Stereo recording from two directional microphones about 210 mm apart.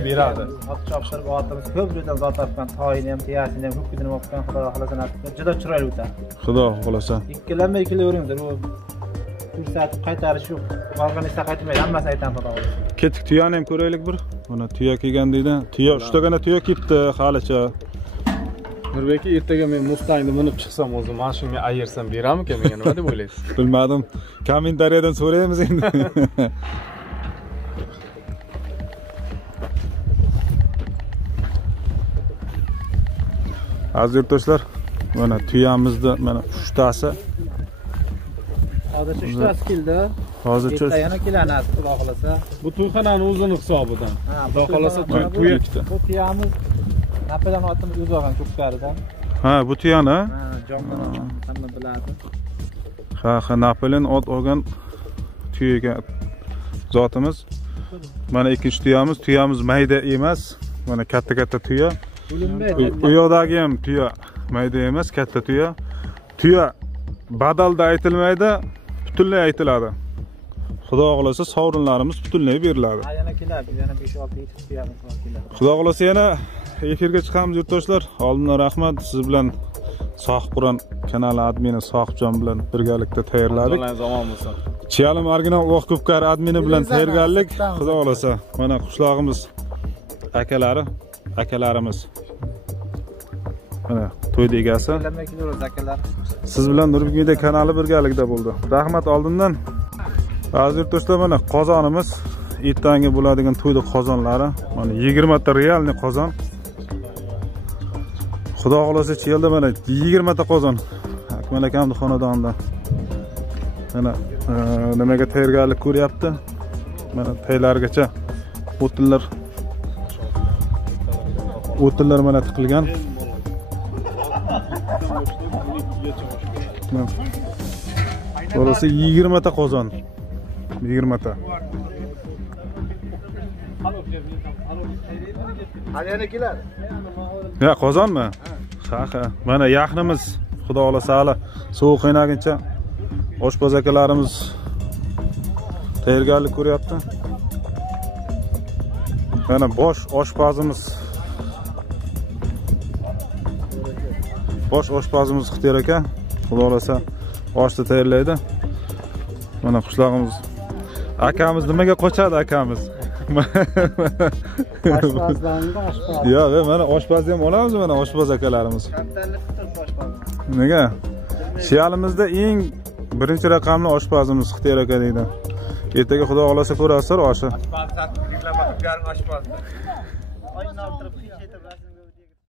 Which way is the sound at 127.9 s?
45° left (ahead or behind).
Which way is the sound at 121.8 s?
15° right (ahead or behind).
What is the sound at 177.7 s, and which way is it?
Speech, 25° left (ahead or behind).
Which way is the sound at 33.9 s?
15° right (ahead or behind).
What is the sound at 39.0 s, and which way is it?
Speech, 55° right (ahead or behind).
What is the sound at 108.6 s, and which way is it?
Speech, 15° right (ahead or behind).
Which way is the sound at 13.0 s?
45° right (ahead or behind).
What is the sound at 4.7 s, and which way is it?
Speech, 10° right (ahead or behind).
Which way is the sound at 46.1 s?
35° right (ahead or behind).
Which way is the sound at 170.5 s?
15° right (ahead or behind).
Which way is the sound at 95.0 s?
5° left (ahead or behind).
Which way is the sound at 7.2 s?
15° right (ahead or behind).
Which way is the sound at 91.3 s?
30° right (ahead or behind).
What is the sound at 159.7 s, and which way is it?
Speech, 10° right (ahead or behind).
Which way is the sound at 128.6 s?
15° right (ahead or behind).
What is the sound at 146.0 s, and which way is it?
Speech, 20° right (ahead or behind).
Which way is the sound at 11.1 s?
5° left (ahead or behind).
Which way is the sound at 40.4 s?
15° right (ahead or behind).